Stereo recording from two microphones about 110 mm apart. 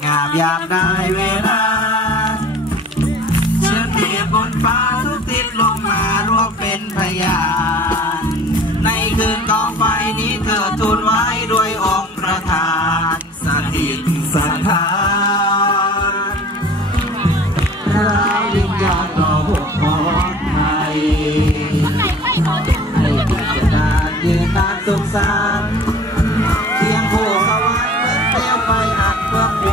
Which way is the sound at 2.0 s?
45° left (ahead or behind).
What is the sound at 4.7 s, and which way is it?
Music, 20° left (ahead or behind).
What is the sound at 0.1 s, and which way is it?
Music, 25° left (ahead or behind).